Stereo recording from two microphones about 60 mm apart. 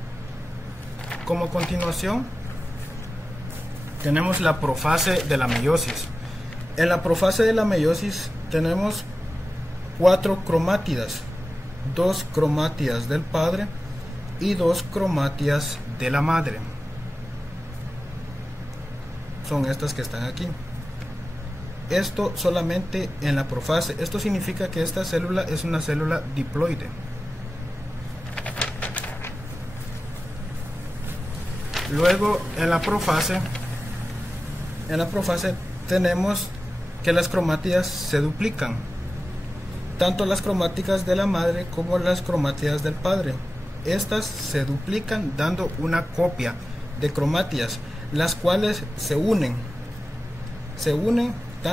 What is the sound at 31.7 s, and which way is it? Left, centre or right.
Speech, centre.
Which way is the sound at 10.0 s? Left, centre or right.
Centre.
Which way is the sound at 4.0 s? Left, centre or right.
Right.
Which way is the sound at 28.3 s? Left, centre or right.
Centre.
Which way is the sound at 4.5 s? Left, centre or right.
Centre.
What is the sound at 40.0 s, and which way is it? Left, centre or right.
Speech, centre.